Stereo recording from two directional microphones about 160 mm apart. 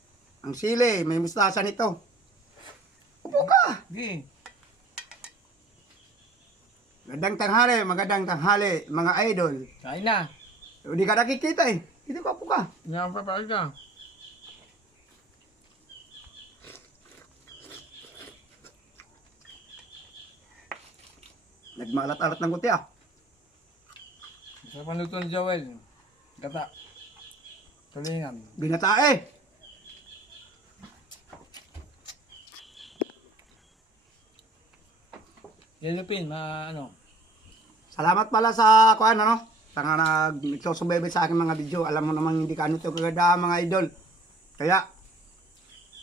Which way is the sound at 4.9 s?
5° right (ahead or behind).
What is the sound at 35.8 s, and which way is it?
Speech, 30° left (ahead or behind).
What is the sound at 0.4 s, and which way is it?
Speech, 25° left (ahead or behind).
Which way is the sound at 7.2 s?
25° left (ahead or behind).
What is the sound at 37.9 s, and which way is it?
Speech, 25° left (ahead or behind).